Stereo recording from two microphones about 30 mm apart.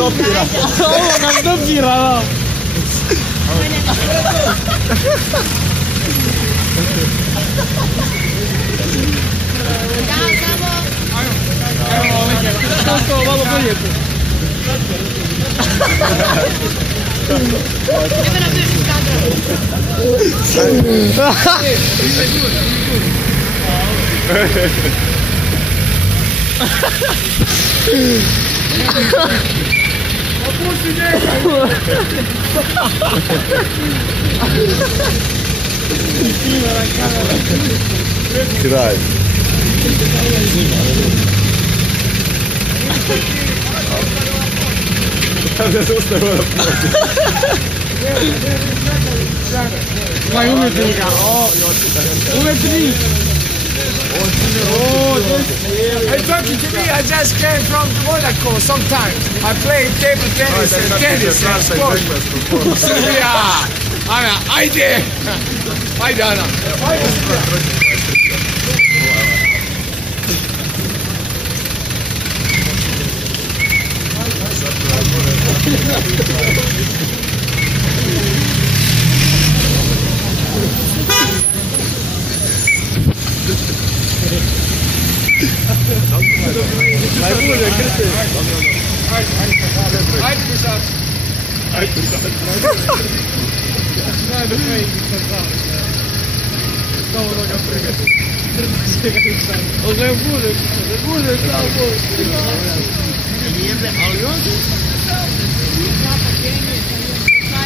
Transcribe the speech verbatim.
viral. Oo, ganda viral. Vamos con esto. Край. Vai umjetnika. Umjetnik. Hey, talking to me, I just came from Monaco sometimes. I play table tennis and tennis and sport. Srbija! Ana, ajde! Ajde, Ana! Najbolje, krste. Ajde, ajde. Ajde, Bešak. Ajde, Bešak. Ajde, Bešak. Samo da ga pregati. Ne bude, ne bude, samo. Jebe, ali on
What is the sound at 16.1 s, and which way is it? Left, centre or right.
Speech, left.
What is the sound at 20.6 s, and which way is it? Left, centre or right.
Speech, centre.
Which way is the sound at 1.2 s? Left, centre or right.
Left.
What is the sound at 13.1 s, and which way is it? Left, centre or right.
Speech, centre.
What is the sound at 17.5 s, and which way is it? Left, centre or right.
Speech, centre.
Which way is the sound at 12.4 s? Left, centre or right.
Left.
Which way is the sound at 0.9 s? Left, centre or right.
Left.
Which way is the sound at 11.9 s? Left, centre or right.
Centre.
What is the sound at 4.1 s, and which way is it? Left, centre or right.
Speech, left.